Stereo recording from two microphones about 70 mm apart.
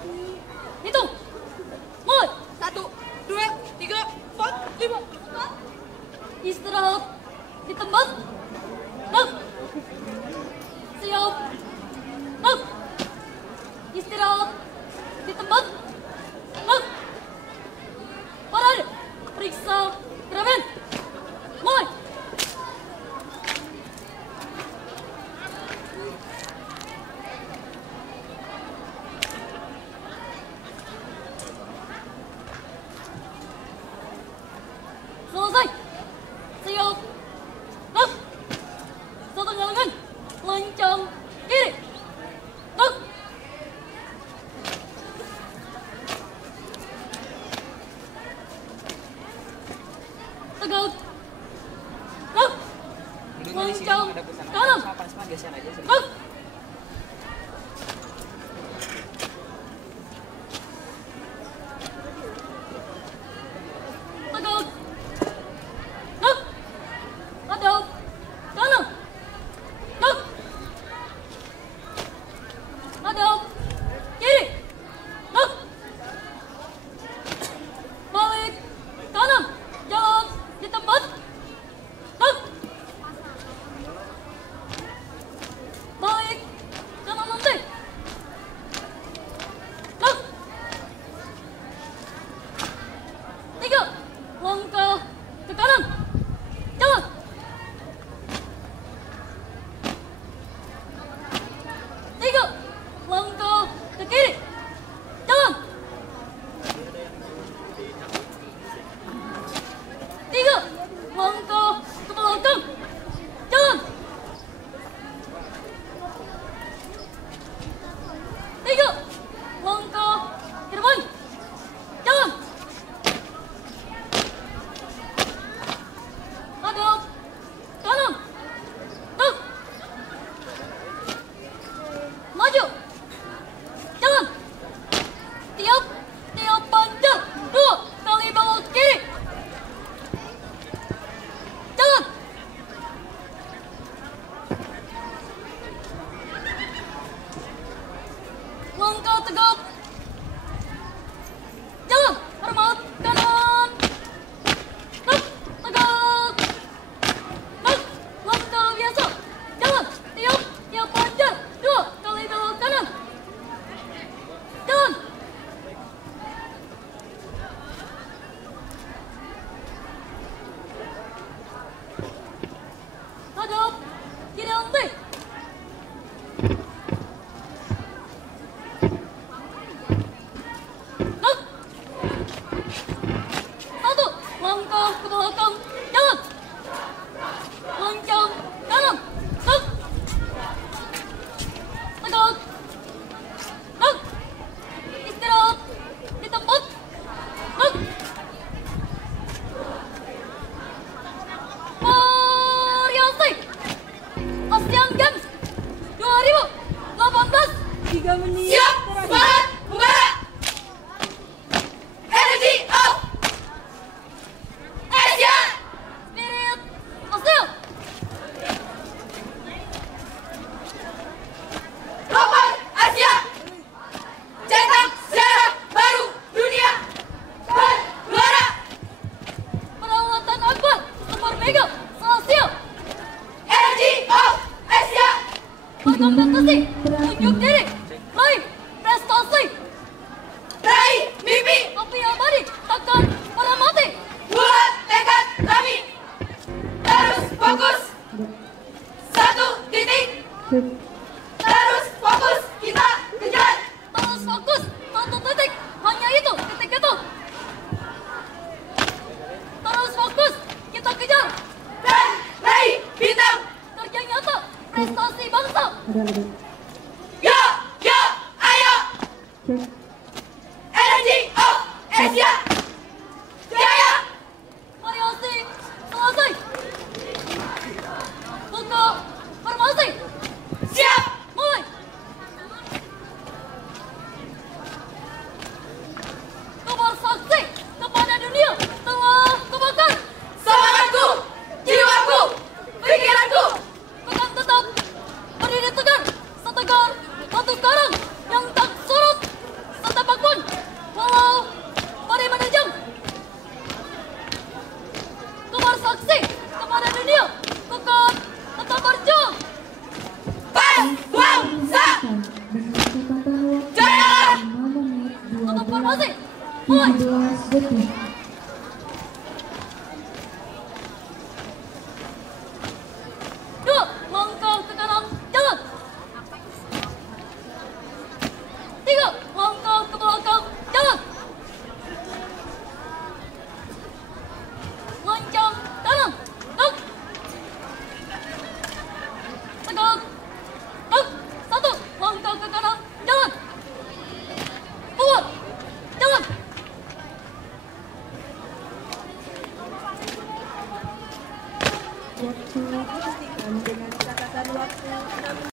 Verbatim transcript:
Hitung. Mulai. Satu, dua, tiga, empat, lima. Istirahat di tempat. Nak. Siap. Nak. Istirahat di tempat. Nak. Parade. Periksa gerakan. Mulai. Selesai. Siap. Nak. Setengah lengan. Lancang kiri. Nak. Tegak. Nak. Lancang kanan. Nak. Tegak. Nak. Hadap kanan. Nak. Hadap kiri. Nak. Balik kanan. Jalan di tempat. Nak. Balik kanan lantai. Nak. Tiga. Langkah ke kanan. Jalan. Tiga. Langkah ke kiri. Jalan. Tiga. Langkah ke belakang. Jalan. Tiga. Langkah ke depan. Jalan. Hadap kanan. Nak. Maju. Jalan. Tiap. Tiap panjang. Dua kali belok kiri. Jalan. Langkah tegap. Jalan. Hormat kanan. Nak. Tegak. Nak. Langkah biasa. Jalan. Tiap. Tiap panjang. Dua kali belok kanan. Jalan. Hadap kiri lantai. Tunjuk diri, raih prestasi, raih mimpi, api abadi, takkan pernah mati. Buat tekad kami, terus fokus, satu titik, terus fokus, kita kejar. Terus fokus, satu titik, hanya itu, titik itu. Terus fokus, kita kejar. Dan raih bintang, kerja nyata, prestasi bangsa. Yo, yo, ayo. Energi of Asia. Jaya. Variasi selesai. Buka formasi. Siap. Mulai. Kabar saksi kepada dunia telah kebakar. Semangatku, jiwaku, pikiranku akan tetap berdiri tegar. Setegar batu karang yang tak surut setapak pun walau badai menerjang. Kabar saksi kepada dunia akan tetap berjuang. Bangsa jayalah. Tutup formasi. Mulai. Dua langkah ke kanan jalan. Tiga langkah ke belakang jalan. Lancang kanan, duk. Tegak, duk. Satu langkah ke kanan jalan. Dua jalan. Waktu dengan catatan waktu.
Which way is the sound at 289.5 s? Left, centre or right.
Right.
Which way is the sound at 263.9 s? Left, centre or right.
Right.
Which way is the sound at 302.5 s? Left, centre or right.
Right.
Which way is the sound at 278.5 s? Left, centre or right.
Right.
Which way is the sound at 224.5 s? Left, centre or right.
Centre.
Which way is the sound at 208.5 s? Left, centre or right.
Centre.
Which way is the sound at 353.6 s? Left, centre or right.
Left.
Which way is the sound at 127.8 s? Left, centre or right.
Right.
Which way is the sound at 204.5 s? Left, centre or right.
Right.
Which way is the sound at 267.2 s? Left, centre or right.
Centre.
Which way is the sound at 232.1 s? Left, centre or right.
Right.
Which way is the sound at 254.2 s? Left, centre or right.
Right.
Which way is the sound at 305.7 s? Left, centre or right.
Right.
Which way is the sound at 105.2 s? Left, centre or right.
Right.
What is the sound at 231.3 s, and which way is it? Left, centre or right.
Chatter, right.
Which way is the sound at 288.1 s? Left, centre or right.
Right.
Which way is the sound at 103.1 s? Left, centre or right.
Right.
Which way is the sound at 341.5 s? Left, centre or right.
Right.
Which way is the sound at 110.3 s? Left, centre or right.
Right.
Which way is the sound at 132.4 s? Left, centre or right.
Right.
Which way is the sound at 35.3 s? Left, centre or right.
Right.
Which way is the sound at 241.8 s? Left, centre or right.
Right.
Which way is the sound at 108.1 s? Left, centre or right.
Centre.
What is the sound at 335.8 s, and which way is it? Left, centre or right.
Music, right.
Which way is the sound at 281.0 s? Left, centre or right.
Right.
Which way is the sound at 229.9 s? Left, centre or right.
Right.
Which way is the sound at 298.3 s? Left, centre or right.
Right.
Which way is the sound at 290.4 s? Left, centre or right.
Centre.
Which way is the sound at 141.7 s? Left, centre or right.
Right.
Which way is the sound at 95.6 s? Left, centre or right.
Right.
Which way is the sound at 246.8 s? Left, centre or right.
Centre.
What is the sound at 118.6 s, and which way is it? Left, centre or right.
Chatter, right.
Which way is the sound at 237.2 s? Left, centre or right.
Right.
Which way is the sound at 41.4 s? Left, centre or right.
Right.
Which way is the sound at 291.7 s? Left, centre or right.
Centre.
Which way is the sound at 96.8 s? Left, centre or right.
Right.